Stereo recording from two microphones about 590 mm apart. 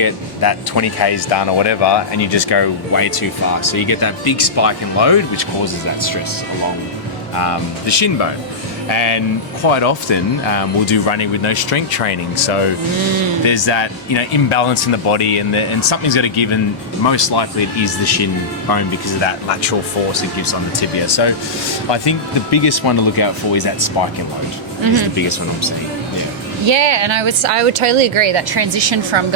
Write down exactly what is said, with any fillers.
get that twenty Ks done or whatever, and you just go way too fast. So you get that big spike in load, which causes that stress along um, the shin bone. And quite often um, we'll do running with no strength training. So mm. there's that, you know, imbalance in the body, and the, and something's got to give, and most likely it is the shin bone because of that lateral force it gives on the tibia. So I think the biggest one to look out for is that spike in load. Mm-hmm. Is the biggest one I'm seeing. Yeah. Yeah, and I would I would totally agree that transition from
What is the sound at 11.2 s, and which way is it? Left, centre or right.
Speech, left.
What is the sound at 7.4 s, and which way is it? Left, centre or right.
Speech, left.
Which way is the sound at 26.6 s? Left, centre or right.
Right.